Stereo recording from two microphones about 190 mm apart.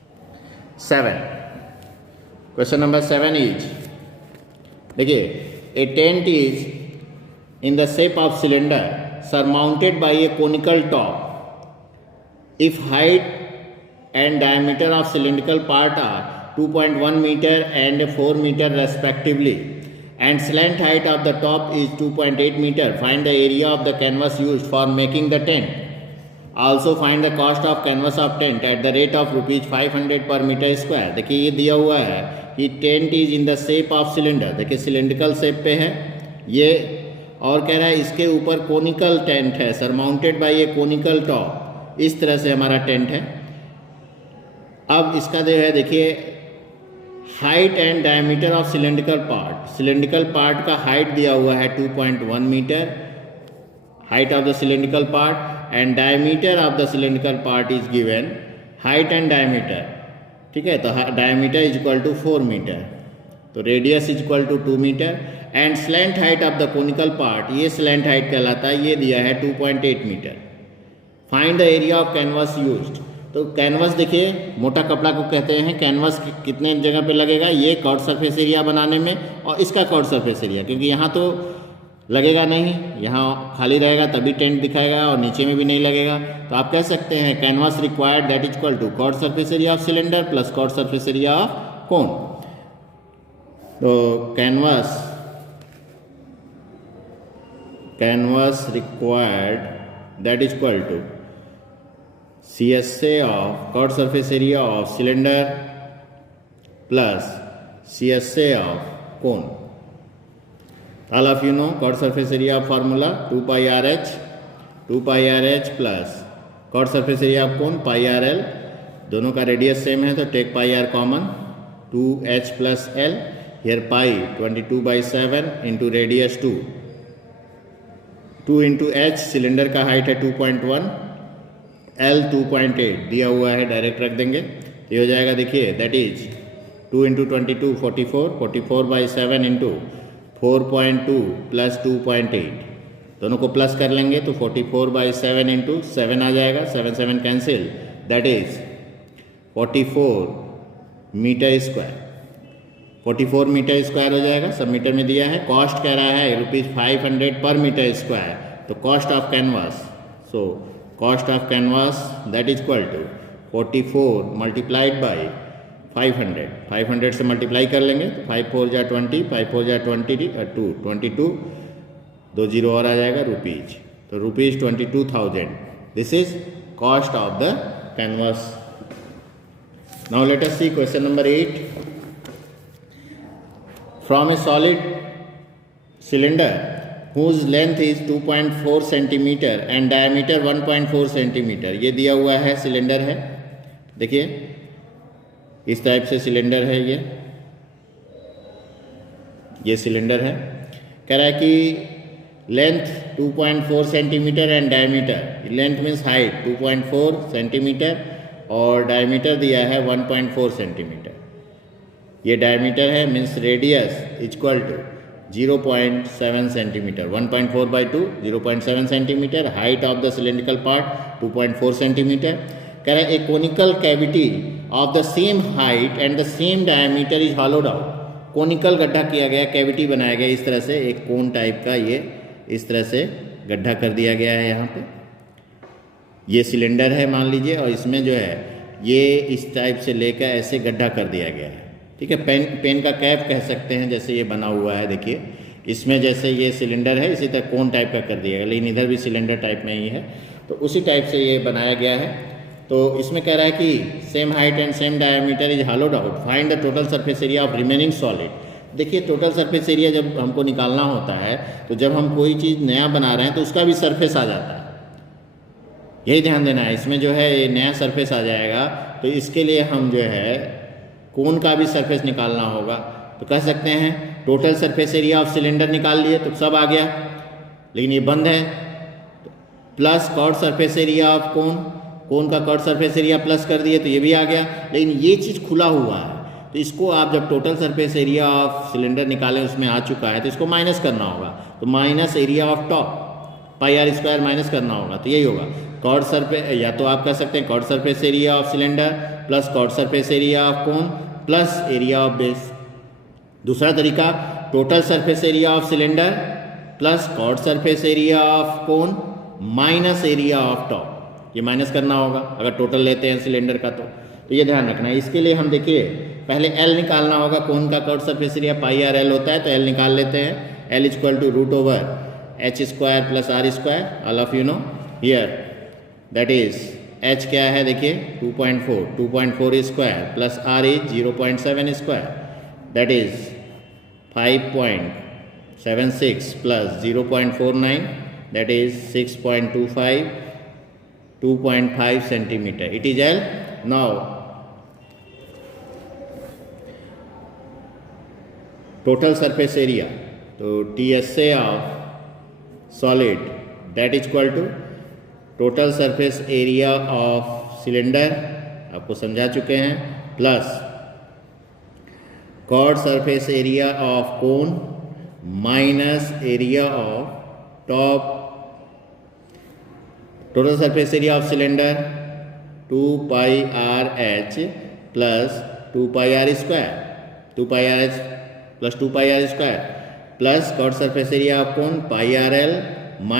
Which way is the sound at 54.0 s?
35° right (ahead or behind).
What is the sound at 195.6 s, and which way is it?
A man's voice, 40° right (ahead or behind).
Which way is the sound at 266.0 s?
35° right (ahead or behind).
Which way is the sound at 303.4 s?
40° right (ahead or behind).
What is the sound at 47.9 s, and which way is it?
A man's voice, 40° right (ahead or behind).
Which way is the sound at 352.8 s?
45° right (ahead or behind).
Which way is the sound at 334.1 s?
40° right (ahead or behind).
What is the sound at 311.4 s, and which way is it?
A man's voice, 35° right (ahead or behind).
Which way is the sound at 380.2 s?
40° right (ahead or behind).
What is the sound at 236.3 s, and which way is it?
A man's voice, 45° right (ahead or behind).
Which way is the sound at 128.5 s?
40° right (ahead or behind).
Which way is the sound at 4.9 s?
25° right (ahead or behind).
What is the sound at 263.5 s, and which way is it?
A man's voice, 40° right (ahead or behind).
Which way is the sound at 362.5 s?
45° right (ahead or behind).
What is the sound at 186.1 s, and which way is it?
A man's voice, 35° right (ahead or behind).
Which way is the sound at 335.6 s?
40° right (ahead or behind).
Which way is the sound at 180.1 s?
40° right (ahead or behind).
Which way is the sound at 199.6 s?
35° right (ahead or behind).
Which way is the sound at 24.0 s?
35° right (ahead or behind).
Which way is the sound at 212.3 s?
40° right (ahead or behind).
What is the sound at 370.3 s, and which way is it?
Mantra, 40° right (ahead or behind).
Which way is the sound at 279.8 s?
40° right (ahead or behind).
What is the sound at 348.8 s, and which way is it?
A man's voice, 45° right (ahead or behind).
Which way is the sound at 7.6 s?
35° right (ahead or behind).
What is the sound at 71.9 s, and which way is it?
A man's voice, 40° right (ahead or behind).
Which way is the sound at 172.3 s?
40° right (ahead or behind).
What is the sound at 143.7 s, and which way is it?
A man's voice, 40° right (ahead or behind).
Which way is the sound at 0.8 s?
15° right (ahead or behind).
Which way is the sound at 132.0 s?
40° right (ahead or behind).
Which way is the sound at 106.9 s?
40° right (ahead or behind).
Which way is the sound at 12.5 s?
40° right (ahead or behind).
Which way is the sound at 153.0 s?
40° right (ahead or behind).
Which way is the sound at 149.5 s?
40° right (ahead or behind).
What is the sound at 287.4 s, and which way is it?
A man's voice, 40° right (ahead or behind).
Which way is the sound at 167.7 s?
40° right (ahead or behind).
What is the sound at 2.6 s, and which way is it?
A man's voice, 25° right (ahead or behind).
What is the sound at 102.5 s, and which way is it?
Speech, 40° right (ahead or behind).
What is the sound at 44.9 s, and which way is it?
A man's voice, 40° right (ahead or behind).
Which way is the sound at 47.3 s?
40° right (ahead or behind).